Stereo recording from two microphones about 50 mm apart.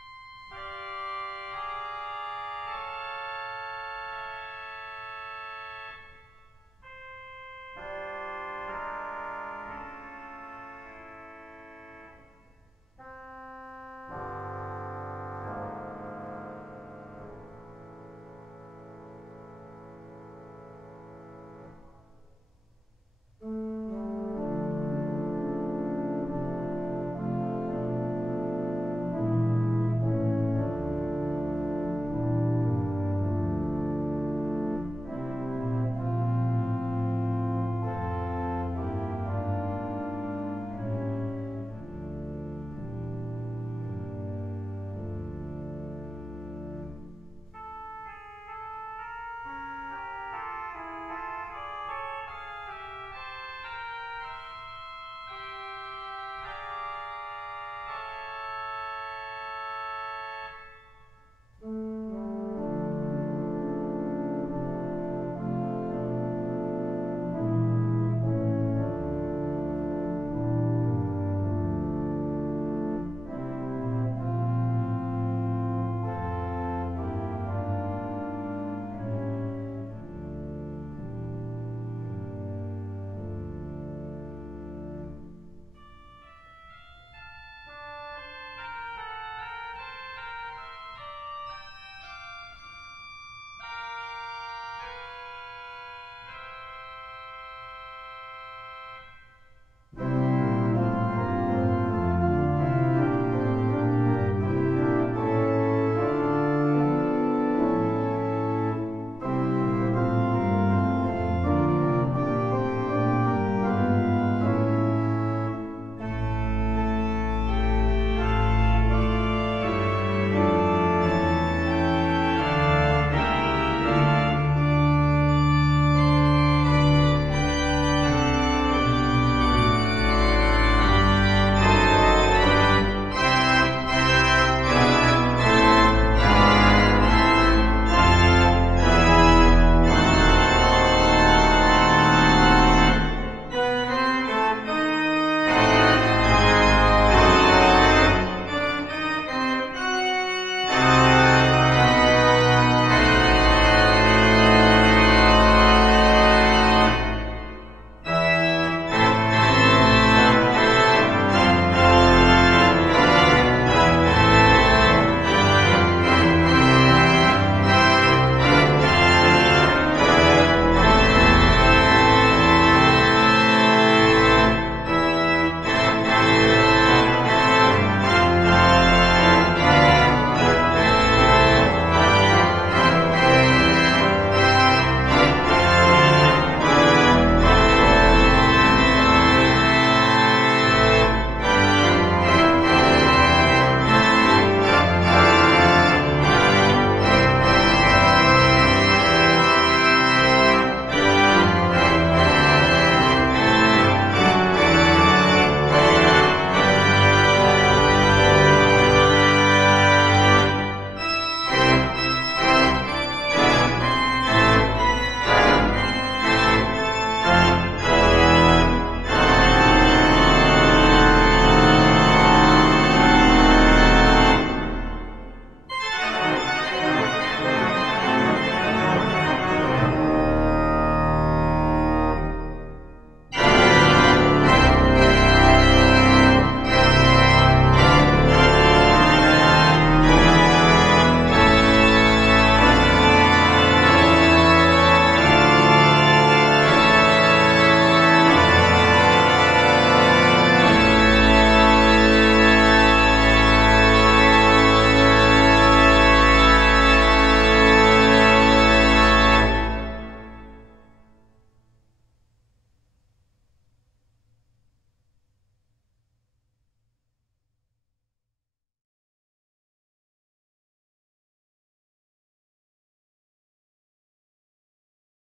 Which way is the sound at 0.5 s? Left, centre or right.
Centre.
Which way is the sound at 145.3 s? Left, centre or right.
Centre.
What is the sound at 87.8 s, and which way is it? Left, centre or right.
Organ, centre.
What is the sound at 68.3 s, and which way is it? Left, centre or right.
Music, centre.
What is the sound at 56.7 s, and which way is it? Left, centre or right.
Organ, centre.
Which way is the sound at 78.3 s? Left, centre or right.
Centre.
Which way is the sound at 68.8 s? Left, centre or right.
Centre.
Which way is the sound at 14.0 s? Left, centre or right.
Centre.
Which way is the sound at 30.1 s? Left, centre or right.
Centre.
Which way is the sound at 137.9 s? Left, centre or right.
Centre.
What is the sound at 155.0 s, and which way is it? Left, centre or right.
Organ, centre.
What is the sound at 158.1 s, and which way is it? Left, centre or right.
Organ, centre.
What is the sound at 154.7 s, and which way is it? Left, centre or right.
Organ, centre.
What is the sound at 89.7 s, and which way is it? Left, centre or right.
Organ, centre.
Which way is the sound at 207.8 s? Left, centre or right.
Centre.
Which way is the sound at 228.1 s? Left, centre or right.
Centre.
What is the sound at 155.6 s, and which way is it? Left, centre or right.
Organ, centre.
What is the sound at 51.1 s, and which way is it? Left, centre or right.
Organ, centre.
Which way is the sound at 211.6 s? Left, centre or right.
Centre.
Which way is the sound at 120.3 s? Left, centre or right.
Centre.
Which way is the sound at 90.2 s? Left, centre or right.
Centre.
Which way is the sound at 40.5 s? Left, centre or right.
Centre.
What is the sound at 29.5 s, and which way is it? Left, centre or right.
Music, centre.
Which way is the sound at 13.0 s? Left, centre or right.
Centre.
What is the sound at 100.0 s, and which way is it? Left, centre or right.
Organ, centre.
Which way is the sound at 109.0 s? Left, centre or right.
Centre.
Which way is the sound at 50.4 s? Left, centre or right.
Centre.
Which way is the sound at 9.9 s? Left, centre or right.
Centre.